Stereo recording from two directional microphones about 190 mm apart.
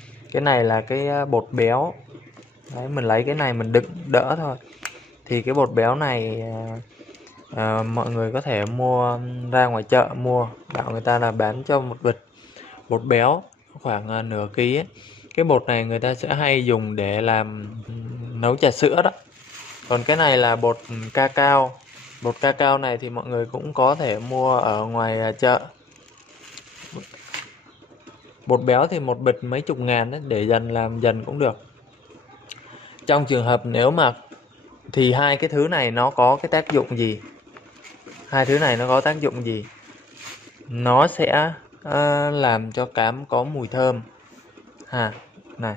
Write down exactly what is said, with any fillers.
Cái này là cái bột béo. Đấy, mình lấy cái này mình đựng đỡ thôi. Thì cái bột béo này à, mọi người có thể mua ra ngoài chợ mua, bảo người ta là bán cho một bịch bột béo khoảng à, nửa ký ấy. Cái bột này người ta sẽ hay dùng để làm nấu trà sữa đó. Còn cái này là bột cacao. Bột cacao này thì mọi người cũng có thể mua ở ngoài chợ. Bột béo thì một bịch mấy chục ngàn đấy, để dần làm dần cũng được. Trong trường hợp nếu mà thì hai cái thứ này nó có cái tác dụng gì? Hai thứ này nó có tác dụng gì? Nó sẽ uh, làm cho cám có mùi thơm. Ha, này.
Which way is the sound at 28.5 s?
30° left (ahead or behind).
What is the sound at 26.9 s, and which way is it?
Speech, 25° left (ahead or behind).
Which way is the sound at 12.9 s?
40° left (ahead or behind).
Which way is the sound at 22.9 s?
20° left (ahead or behind).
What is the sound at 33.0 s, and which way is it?
Speech, 25° left (ahead or behind).